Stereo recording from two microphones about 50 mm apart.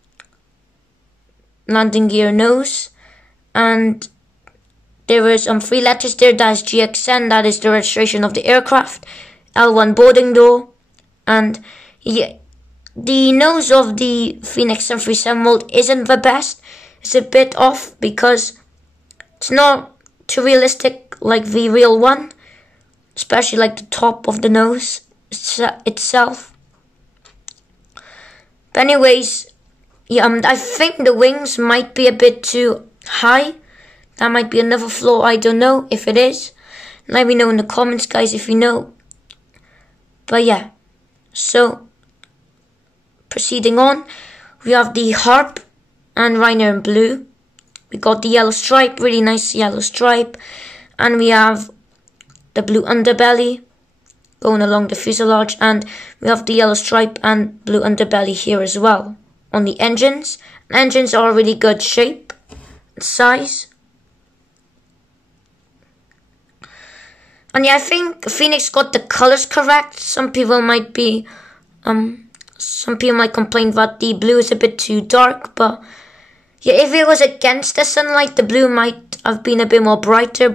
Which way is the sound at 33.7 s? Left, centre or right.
Centre.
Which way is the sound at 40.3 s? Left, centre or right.
Left.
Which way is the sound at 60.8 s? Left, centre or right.
Centre.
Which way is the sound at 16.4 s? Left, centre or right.
Centre.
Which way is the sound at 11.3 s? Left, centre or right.
Left.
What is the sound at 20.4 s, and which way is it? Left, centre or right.
Speech, left.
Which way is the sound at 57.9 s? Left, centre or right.
Left.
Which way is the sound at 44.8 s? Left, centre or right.
Centre.